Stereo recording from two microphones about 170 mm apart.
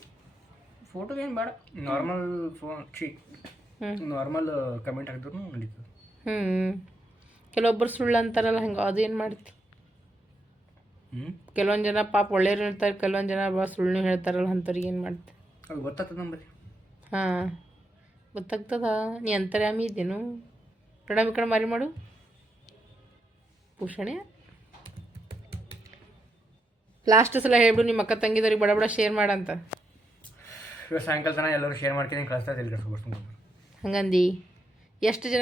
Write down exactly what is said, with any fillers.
Photo ಏನು ಬೇಡ, normal phone ಚಿ normal comment ಹಾಕಿದ್ರು ನಡೀತದೆ. ಹ್ಞೂ ಕೆಲವೊಬ್ಬರು ಸುಳ್ಳು ಅಂತಾರಲ್ಲ, ಹಂಗೆ ಅದೇನು ಮಾಡ್ತಿ? ಹ್ಞೂ ಕೆಲವೊಂದು ಜನ ಪಾಪ ಒಳ್ಳೆಯವ್ರು ಹೇಳ್ತಾರೆ, ಕೆಲವೊಂದು ಜನ ಬಾ ಸುಳ್ಳು ಹೇಳ್ತಾರಲ್ಲ, ಅಂಥವ್ರಿಗೆ ಏನು ಮಾಡ್ತಿ? ಅದು ಗೊತ್ತಾಗ್ತದೆ ನಂಬಲ್ಲಿ. ಹಾಂ ಗೊತ್ತಾಗ್ತದ. ನೀ ಅಂತರ್ಯಾಮಿ ಇದ್ದೇನು? ಪ್ರಣಾಮ್ ಈ ಕಡೆ ಮಾರಿ ಮಾಡು. ಭೂಷಣೆ ಲಾಸ್ಟ್ ಸಲ ಹೇಳ್ಬಿಡು ನಿಮ್ಮ ಅಕ್ಕ ತಂಗಿದವ್ರಿಗೆ ಬಡ ಬಡ ಶೇರ್ ಮಾಡಂತ. ಇವತ್ತು ಸಾಯಂಕಾಲ ತನಕ ಎಲ್ಲರೂ ಶೇರ್ ಮಾಡ್ತೀನಿ, ಕಳಿಸ್ತಾ ಇಲ್ಲ. ಹಂಗಂದು ಎಷ್ಟು ಜನ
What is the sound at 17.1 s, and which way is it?
Speech, 5° right (ahead or behind).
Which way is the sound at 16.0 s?
15° left (ahead or behind).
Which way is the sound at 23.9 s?
5° right (ahead or behind).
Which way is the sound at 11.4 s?
10° right (ahead or behind).